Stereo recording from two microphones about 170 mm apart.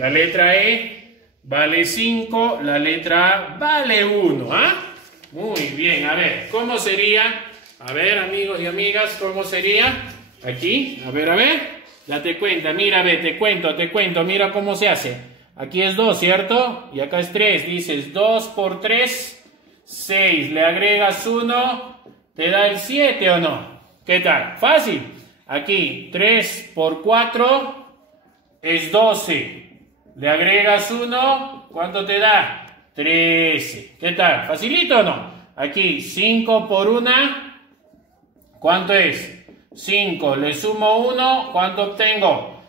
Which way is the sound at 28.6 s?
30° right (ahead or behind).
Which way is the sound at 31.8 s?
30° right (ahead or behind).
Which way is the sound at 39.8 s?
25° right (ahead or behind).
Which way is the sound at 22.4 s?
30° right (ahead or behind).